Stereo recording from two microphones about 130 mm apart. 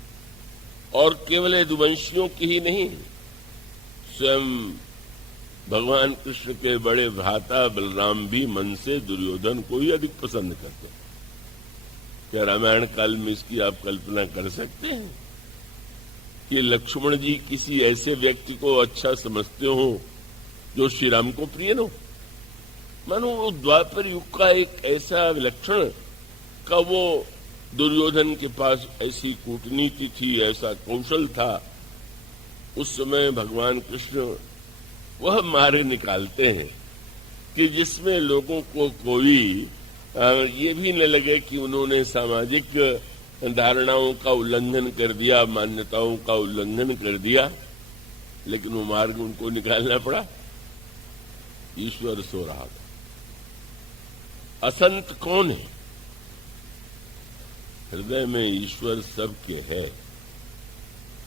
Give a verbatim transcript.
और केवल यदुवंशियों की ही नहीं, स्वयं भगवान कृष्ण के बड़े भ्राता बलराम भी मन से दुर्योधन को ही अधिक पसंद करते हैं। क्या रामायण काल में इसकी आप कल्पना कर सकते हैं कि लक्ष्मण जी किसी ऐसे व्यक्ति को अच्छा समझते हो जो श्री राम को प्रिय न हो? मानो वो द्वापर युग का एक ऐसा विलक्षण का वो दुर्योधन के पास ऐसी कूटनीति थी, ऐसा कौशल था। उस समय भगवान कृष्ण वह मार्ग निकालते हैं कि जिसमें लोगों को कोई ये भी न लगे कि उन्होंने सामाजिक धारणाओं का उल्लंघन कर दिया, मान्यताओं का उल्लंघन कर दिया, लेकिन वो मार्ग उनको निकालना पड़ा। ईश्वर सो रहा था। असंत कौन है? हृदय में ईश्वर सबके है।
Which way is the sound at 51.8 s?
45° right (ahead or behind).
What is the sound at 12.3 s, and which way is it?
A man's voice, 45° right (ahead or behind).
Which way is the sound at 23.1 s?
50° right (ahead or behind).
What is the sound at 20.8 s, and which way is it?
A man's voice, 45° right (ahead or behind).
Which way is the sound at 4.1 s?
45° right (ahead or behind).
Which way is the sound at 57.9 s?
45° right (ahead or behind).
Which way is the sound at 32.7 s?
45° right (ahead or behind).